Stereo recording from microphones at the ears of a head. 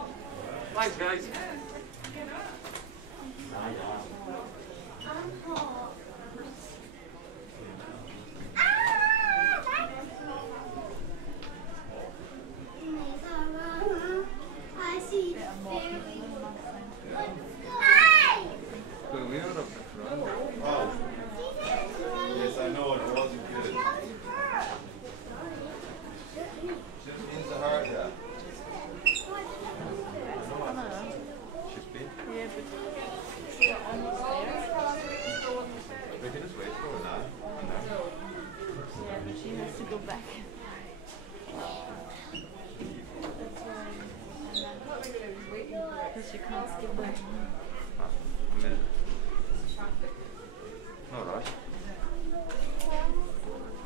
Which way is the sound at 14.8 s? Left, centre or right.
Right.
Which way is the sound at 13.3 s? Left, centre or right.
Right.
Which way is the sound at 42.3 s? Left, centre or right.
Right.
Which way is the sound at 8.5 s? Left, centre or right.
Right.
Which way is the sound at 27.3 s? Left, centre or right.
Right.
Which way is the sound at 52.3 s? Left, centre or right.
Right.